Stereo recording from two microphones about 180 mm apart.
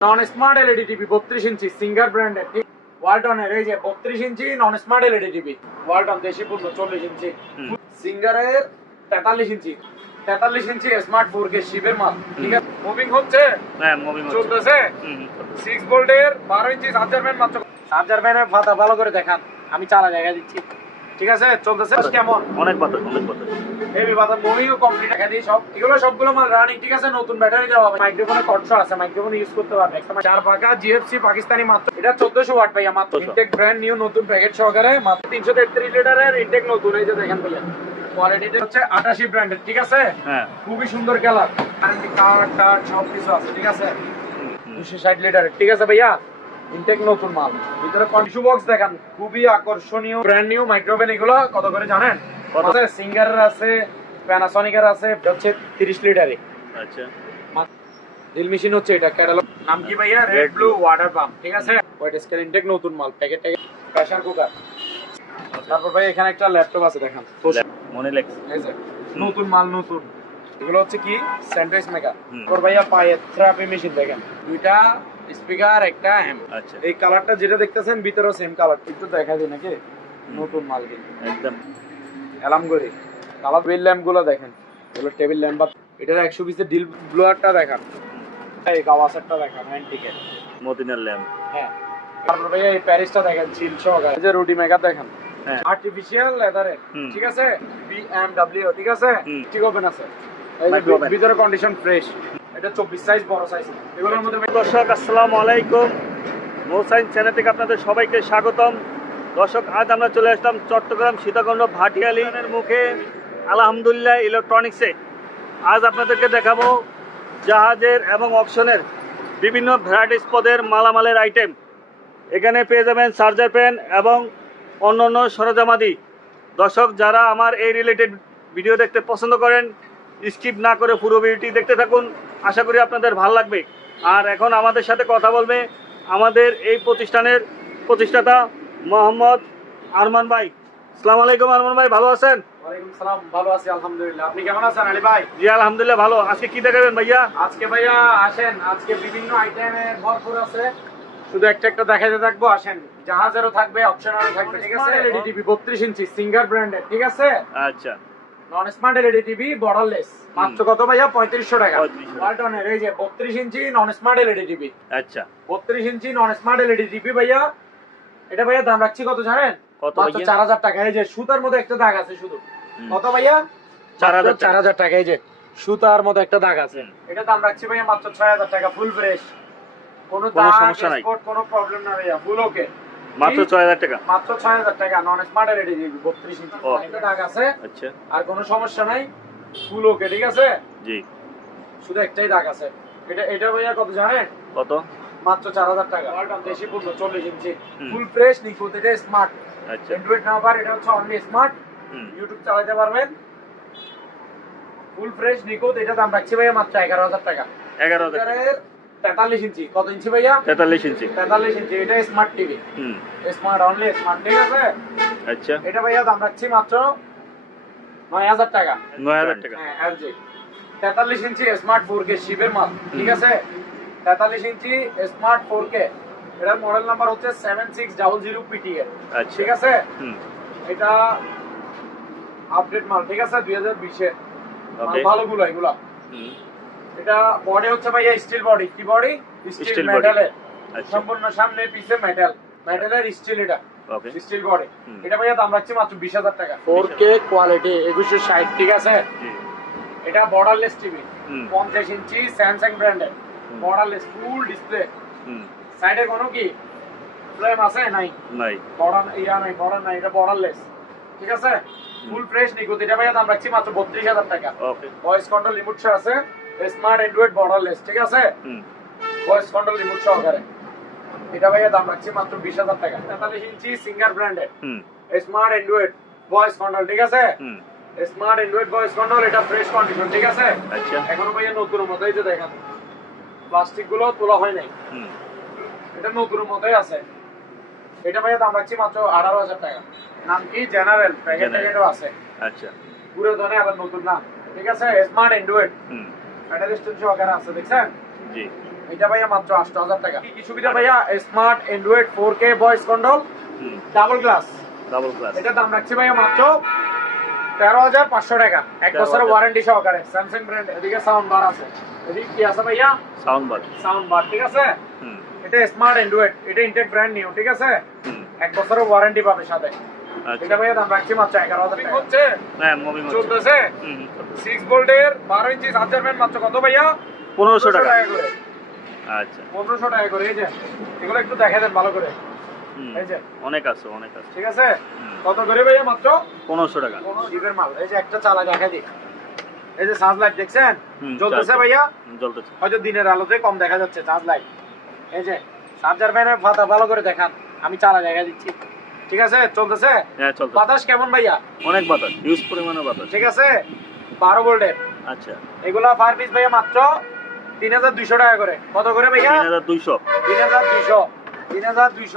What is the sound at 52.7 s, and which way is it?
Speech, 15° left (ahead or behind).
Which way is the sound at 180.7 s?
Centre (ahead or behind).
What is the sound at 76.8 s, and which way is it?
Speech, 45° right (ahead or behind).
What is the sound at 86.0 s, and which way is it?
A man's voice, 35° right (ahead or behind).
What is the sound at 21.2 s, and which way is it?
Speech, 25° right (ahead or behind).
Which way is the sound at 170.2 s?
20° right (ahead or behind).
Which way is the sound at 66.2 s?
35° right (ahead or behind).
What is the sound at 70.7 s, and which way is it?
Speech, 50° right (ahead or behind).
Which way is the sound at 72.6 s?
50° right (ahead or behind).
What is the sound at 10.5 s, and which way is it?
A man's voice, 15° right (ahead or behind).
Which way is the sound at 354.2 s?
20° right (ahead or behind).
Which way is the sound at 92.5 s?
30° right (ahead or behind).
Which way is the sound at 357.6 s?
15° right (ahead or behind).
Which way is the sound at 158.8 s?
Centre (ahead or behind).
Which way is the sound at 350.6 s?
20° right (ahead or behind).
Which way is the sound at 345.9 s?
15° right (ahead or behind).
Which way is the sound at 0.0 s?
25° left (ahead or behind).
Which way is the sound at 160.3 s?
15° left (ahead or behind).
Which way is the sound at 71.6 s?
30° right (ahead or behind).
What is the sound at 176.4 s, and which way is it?
Speech, 60° right (ahead or behind).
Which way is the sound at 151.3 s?
5° right (ahead or behind).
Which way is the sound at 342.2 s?
5° left (ahead or behind).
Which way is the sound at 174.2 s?
60° right (ahead or behind).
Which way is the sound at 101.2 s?
60° left (ahead or behind).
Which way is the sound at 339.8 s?
10° right (ahead or behind).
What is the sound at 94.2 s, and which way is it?
Speech, 20° left (ahead or behind).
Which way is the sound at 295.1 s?
20° right (ahead or behind).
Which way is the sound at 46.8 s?
25° left (ahead or behind).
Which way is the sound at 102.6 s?
20° right (ahead or behind).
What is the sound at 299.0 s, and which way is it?
A man's voice, 20° right (ahead or behind).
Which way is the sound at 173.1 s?
30° right (ahead or behind).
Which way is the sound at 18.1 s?
15° right (ahead or behind).